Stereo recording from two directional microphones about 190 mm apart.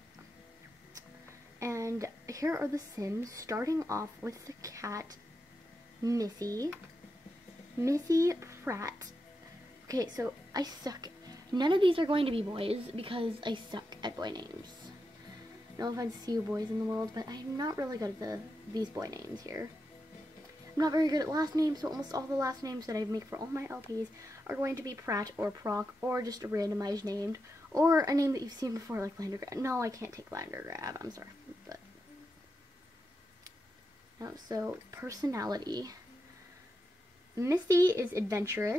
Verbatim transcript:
And here are the Sims, starting off with the cat, Missy. Missy Pratt. Okay, so I suck. None of these are going to be boys because I suck at boy names. No offense to you boys in the world, but I'm not really good at the these boy names here. I'm not very good at last names, so almost all the last names that I make for all my L Ps are going to be Pratt or Proc, or just a randomized name, or a name that you've seen before, like Landergrab. No, I can't take Landergrab, I'm sorry. But no, so, personality. Missy is adventurous.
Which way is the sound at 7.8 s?
15° right (ahead or behind).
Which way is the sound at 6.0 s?
20° right (ahead or behind).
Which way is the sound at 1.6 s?
15° right (ahead or behind).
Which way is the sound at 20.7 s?
20° right (ahead or behind).